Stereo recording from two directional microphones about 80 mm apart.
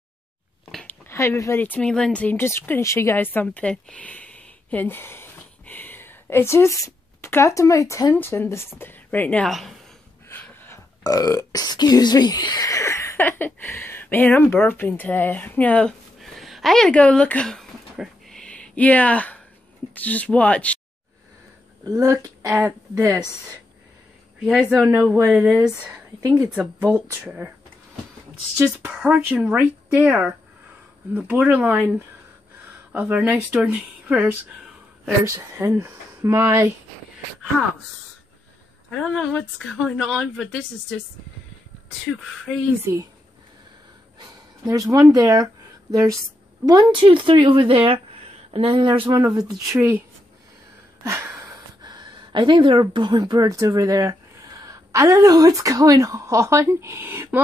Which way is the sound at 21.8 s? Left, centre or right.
Right.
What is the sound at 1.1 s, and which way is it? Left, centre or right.
Speech, left.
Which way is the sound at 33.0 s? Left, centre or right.
Right.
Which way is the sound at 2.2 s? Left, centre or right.
Left.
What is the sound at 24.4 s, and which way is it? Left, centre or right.
Speech, centre.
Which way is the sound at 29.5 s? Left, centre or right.
Right.